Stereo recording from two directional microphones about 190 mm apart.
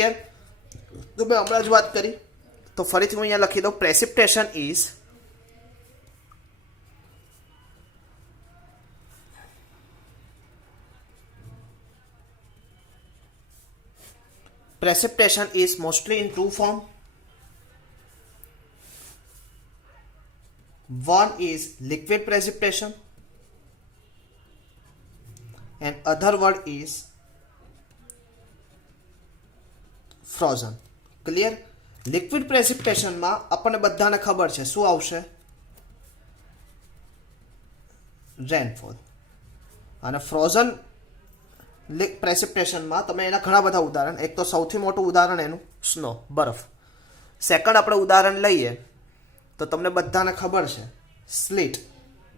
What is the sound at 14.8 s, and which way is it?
Speech, 25° left (ahead or behind).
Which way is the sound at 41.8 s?
25° left (ahead or behind).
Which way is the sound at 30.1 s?
25° left (ahead or behind).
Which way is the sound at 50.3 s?
30° left (ahead or behind).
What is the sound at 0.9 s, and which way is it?
Speech, 25° left (ahead or behind).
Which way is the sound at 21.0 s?
40° left (ahead or behind).